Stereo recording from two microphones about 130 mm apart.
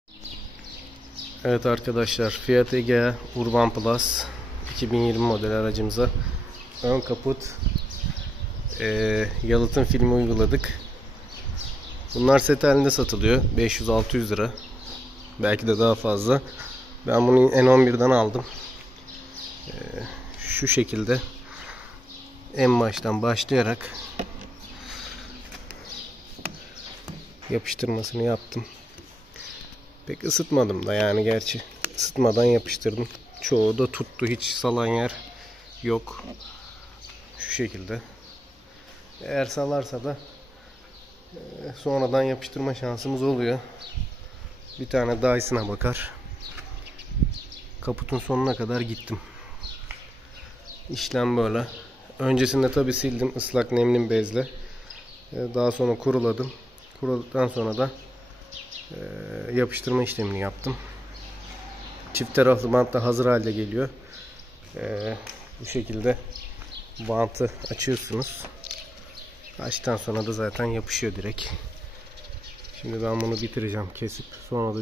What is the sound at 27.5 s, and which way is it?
Speech, centre (ahead or behind).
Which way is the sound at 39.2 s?
5° left (ahead or behind).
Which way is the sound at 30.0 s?
Centre (ahead or behind).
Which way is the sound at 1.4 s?
Centre (ahead or behind).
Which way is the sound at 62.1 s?
15° right (ahead or behind).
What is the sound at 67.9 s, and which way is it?
Speech, 15° right (ahead or behind).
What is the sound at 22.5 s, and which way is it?
Speech, centre (ahead or behind).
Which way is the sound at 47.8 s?
15° right (ahead or behind).